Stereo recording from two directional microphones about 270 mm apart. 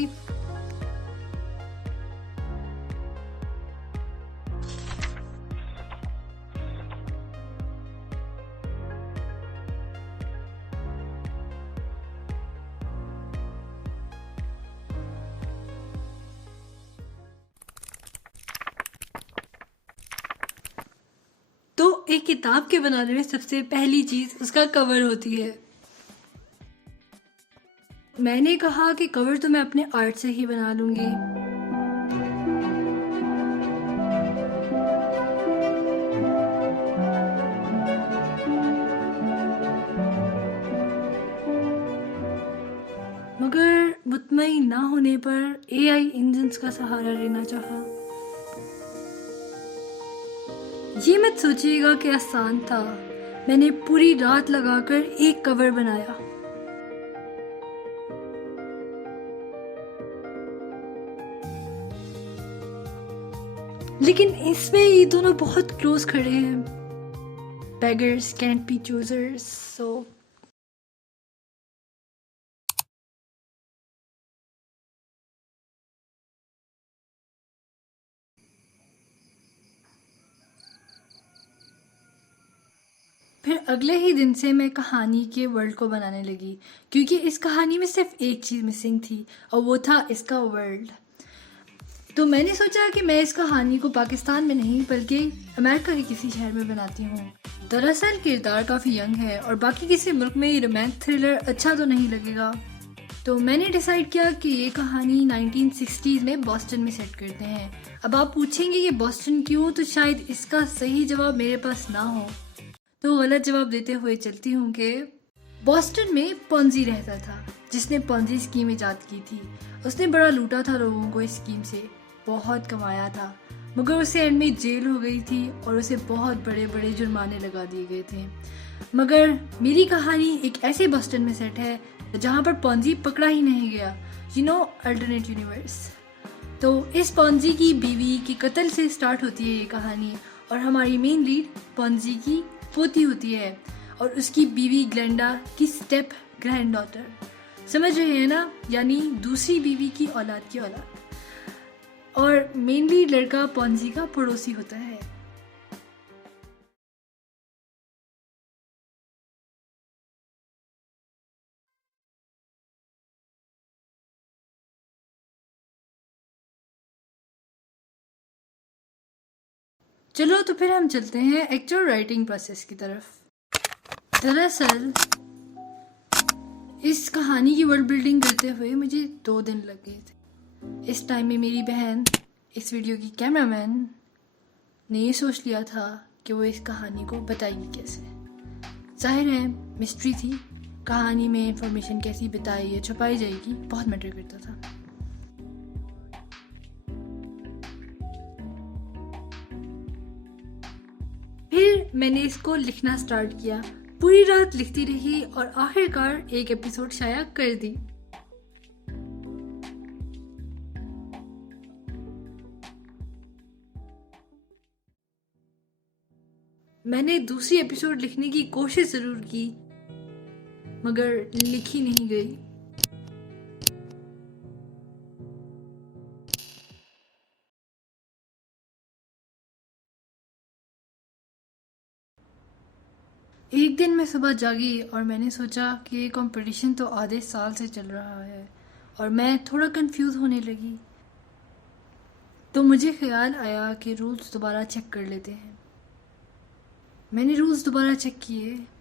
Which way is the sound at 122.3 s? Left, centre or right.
Left.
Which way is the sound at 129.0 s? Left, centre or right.
Left.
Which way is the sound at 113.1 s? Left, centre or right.
Left.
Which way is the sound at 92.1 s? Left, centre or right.
Left.